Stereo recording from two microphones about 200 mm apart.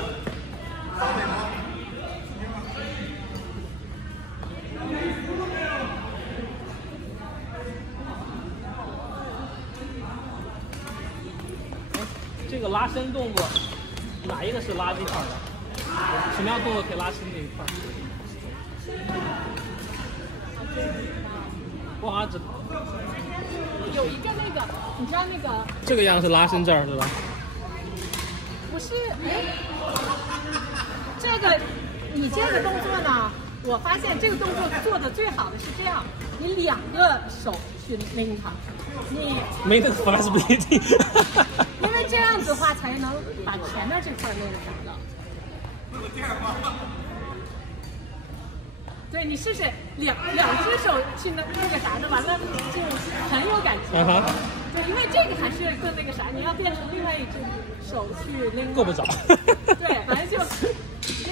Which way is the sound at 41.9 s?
15° right (ahead or behind).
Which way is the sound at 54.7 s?
25° right (ahead or behind).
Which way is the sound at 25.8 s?
45° left (ahead or behind).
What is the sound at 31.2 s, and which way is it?
A man's voice, 20° right (ahead or behind).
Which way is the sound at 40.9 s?
35° left (ahead or behind).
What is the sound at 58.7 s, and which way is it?
Speech, 35° left (ahead or behind).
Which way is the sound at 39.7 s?
35° left (ahead or behind).